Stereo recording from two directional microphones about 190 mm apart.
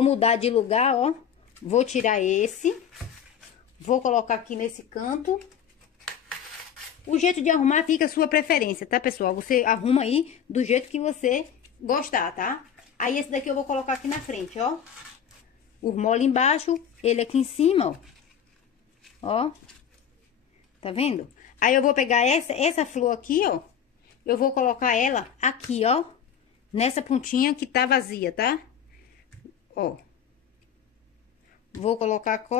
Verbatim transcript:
Mudar de lugar, ó. Vou tirar esse. Vou colocar aqui nesse canto. O jeito de arrumar fica a sua preferência, tá, pessoal? Você arruma aí do jeito que você gostar, tá? Aí esse daqui eu vou colocar aqui na frente, ó. O mole embaixo, ele aqui em cima, ó. Ó. Tá vendo? Aí eu vou pegar essa, essa flor aqui, ó. Eu vou colocar ela aqui, ó. Nessa pontinha que tá vazia, tá? Ó. Vou colocar a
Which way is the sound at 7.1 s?
40° left (ahead or behind).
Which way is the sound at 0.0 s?
35° left (ahead or behind).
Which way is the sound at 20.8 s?
30° left (ahead or behind).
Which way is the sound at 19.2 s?
30° left (ahead or behind).